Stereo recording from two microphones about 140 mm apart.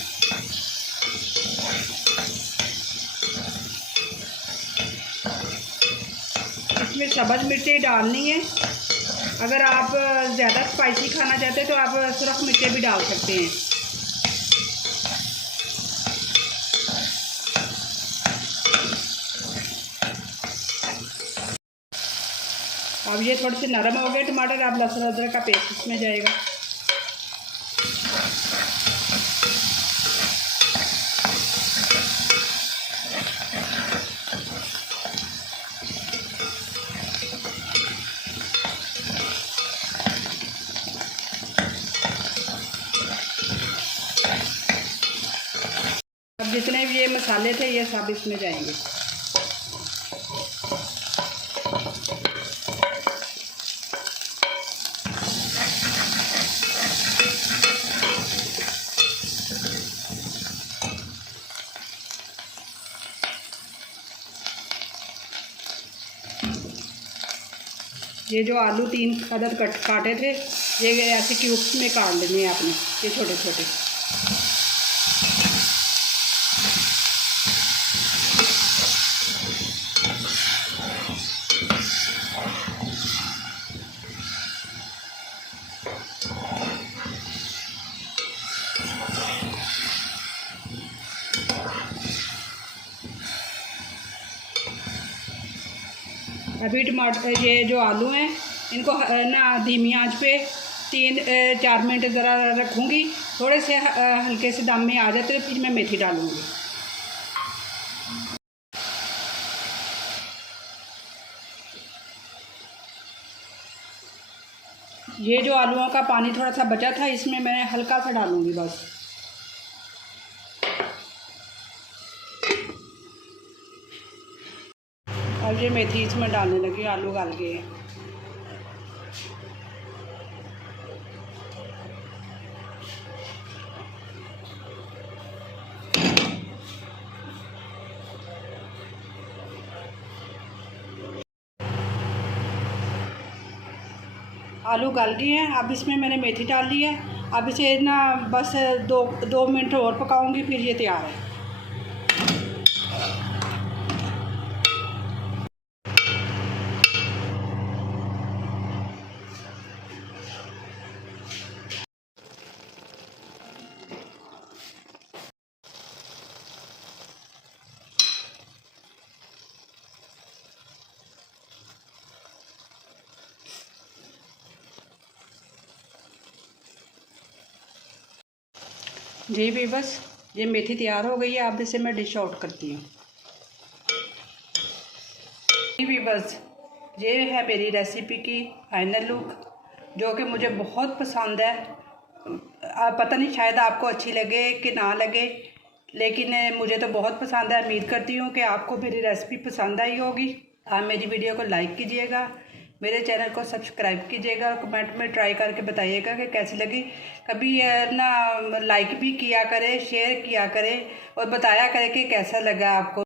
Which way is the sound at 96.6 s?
60° right (ahead or behind).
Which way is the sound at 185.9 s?
55° right (ahead or behind).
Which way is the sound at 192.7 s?
55° right (ahead or behind).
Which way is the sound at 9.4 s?
55° right (ahead or behind).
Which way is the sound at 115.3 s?
55° right (ahead or behind).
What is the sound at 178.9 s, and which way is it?
Speech, 65° right (ahead or behind).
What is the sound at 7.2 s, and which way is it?
Dishes, 55° right (ahead or behind).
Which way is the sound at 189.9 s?
55° right (ahead or behind).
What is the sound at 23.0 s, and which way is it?
Frying, 45° right (ahead or behind).